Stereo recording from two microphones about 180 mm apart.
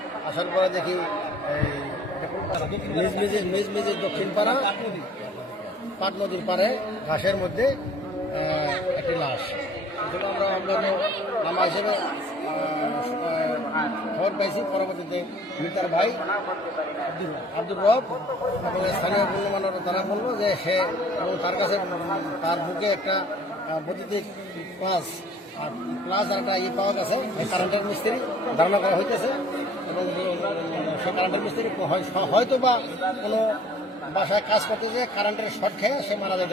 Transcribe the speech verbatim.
আসার পরে দেখি মেজমেজের মেজমেজের দক্ষিণ পাড়া পাট নদীর পাড়ে ঘাসের মধ্যে একটি লাশ। আমরা আমরা নামা হিসেবে খবর পাইছি। পরবর্তীতে মৃতার ভাই আব্দুর রব এবং স্থানীয় গণ্যমান্যরা তারা বলল যে সে এবং তার কাছে তার বুকে একটা বৈদ্যুতিক প্লাস প্লাস আর একটা ইয়ে পাওয়া গেছে। কারেন্টের মিস্ত্রি ধারণা করা হইতেছে এবং সে কারেন্টের মিস্ত্রি হয়তো বা কোনো বাসায় কাজ করতে যে কারেন্টের শর্ট খেয়ে সে মারা যেতে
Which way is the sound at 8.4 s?
30° left (ahead or behind).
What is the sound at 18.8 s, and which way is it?
Chatter, 30° left (ahead or behind).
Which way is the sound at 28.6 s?
35° left (ahead or behind).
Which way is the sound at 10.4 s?
35° left (ahead or behind).